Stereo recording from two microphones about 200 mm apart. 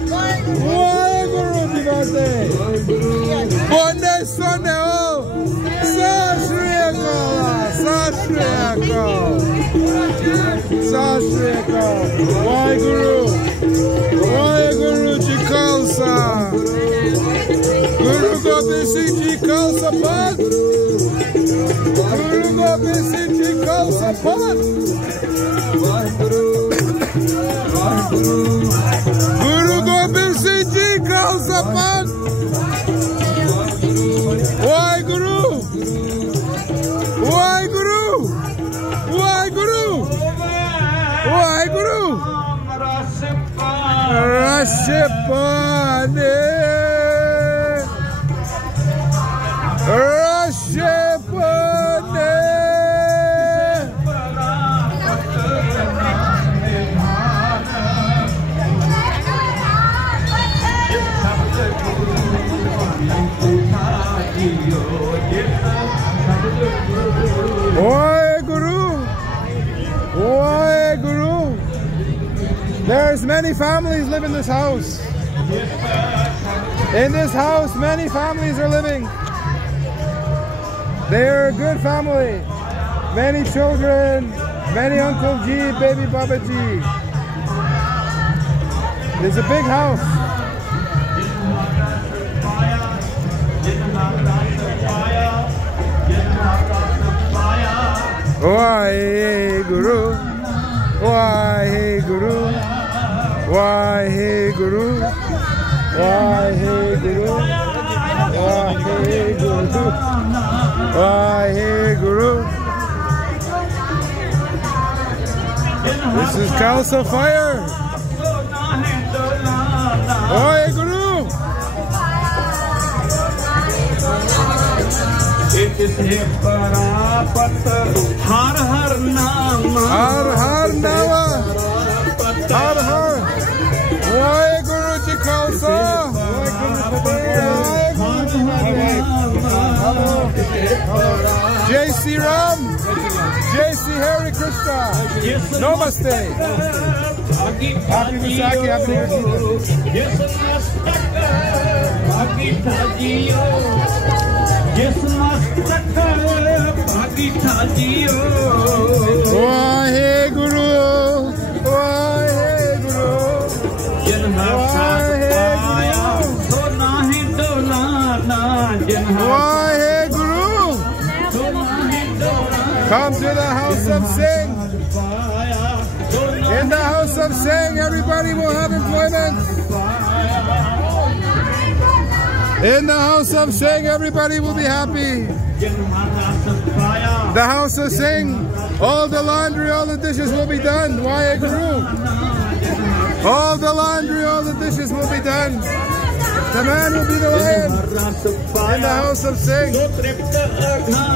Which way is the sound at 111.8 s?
20° right (ahead or behind).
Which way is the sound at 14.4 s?
30° right (ahead or behind).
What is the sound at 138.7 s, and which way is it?
Music, 45° right (ahead or behind).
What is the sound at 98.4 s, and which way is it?
Music, 15° right (ahead or behind).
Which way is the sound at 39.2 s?
20° right (ahead or behind).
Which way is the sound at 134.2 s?
10° right (ahead or behind).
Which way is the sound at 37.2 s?
15° right (ahead or behind).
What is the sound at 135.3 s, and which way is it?
Music, 10° left (ahead or behind).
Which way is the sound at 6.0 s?
15° right (ahead or behind).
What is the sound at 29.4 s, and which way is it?
Music, 20° right (ahead or behind).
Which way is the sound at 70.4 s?
15° right (ahead or behind).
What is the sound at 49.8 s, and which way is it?
Music, 5° right (ahead or behind).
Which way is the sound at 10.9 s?
20° right (ahead or behind).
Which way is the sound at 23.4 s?
20° right (ahead or behind).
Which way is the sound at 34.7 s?
20° right (ahead or behind).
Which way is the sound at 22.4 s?
15° right (ahead or behind).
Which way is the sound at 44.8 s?
15° right (ahead or behind).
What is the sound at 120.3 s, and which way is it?
Music, 20° right (ahead or behind).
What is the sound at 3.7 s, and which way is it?
Music, 20° right (ahead or behind).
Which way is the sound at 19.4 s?
20° right (ahead or behind).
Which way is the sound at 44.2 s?
10° right (ahead or behind).